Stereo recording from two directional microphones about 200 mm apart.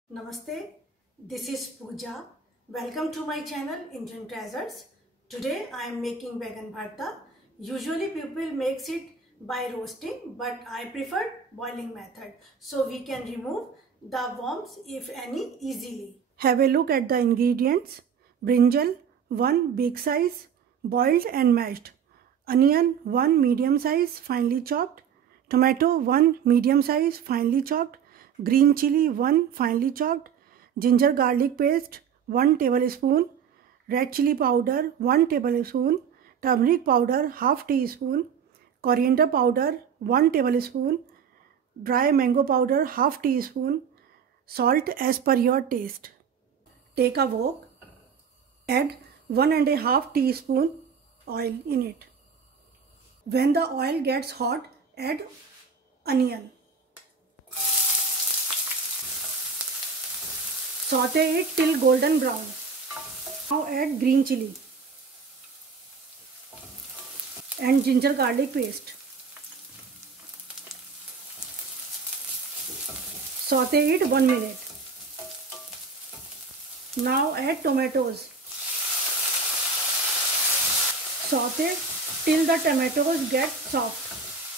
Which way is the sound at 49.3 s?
50° right (ahead or behind).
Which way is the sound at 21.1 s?
50° right (ahead or behind).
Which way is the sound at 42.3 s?
45° right (ahead or behind).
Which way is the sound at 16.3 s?
50° right (ahead or behind).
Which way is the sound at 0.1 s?
Centre (ahead or behind).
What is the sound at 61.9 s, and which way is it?
A woman's voice, 50° right (ahead or behind).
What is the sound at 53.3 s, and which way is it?
A woman's voice, 55° right (ahead or behind).